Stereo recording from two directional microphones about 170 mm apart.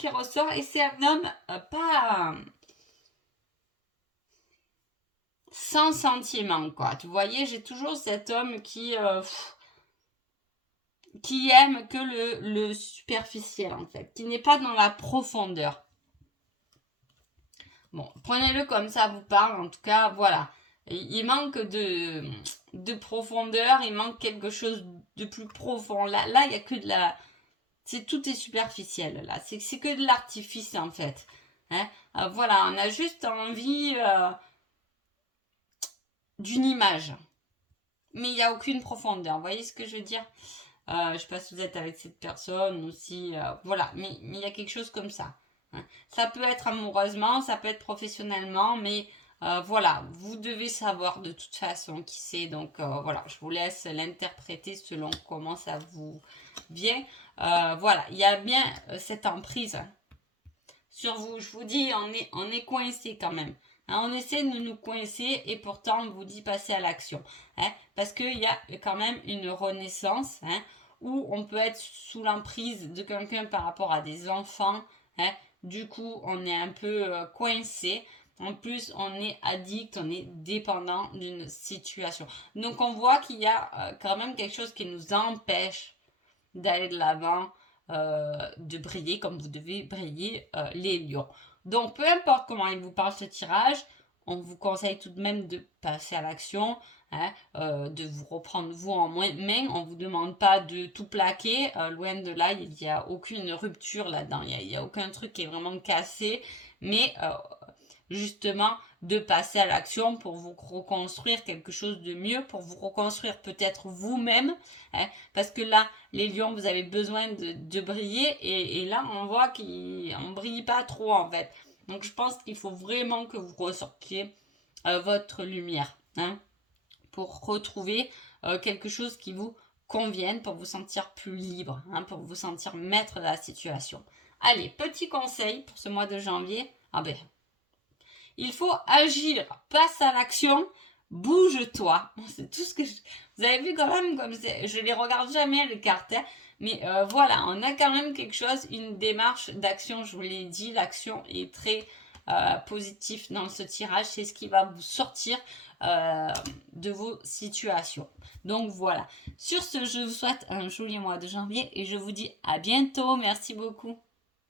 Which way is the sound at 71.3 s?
40° left (ahead or behind).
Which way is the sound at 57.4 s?
40° left (ahead or behind).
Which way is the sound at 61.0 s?
35° left (ahead or behind).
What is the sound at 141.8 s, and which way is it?
Speech, 40° left (ahead or behind).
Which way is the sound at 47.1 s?
40° left (ahead or behind).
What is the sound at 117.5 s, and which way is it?
Speech, 45° left (ahead or behind).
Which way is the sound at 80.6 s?
40° left (ahead or behind).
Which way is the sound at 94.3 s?
45° left (ahead or behind).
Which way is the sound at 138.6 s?
45° left (ahead or behind).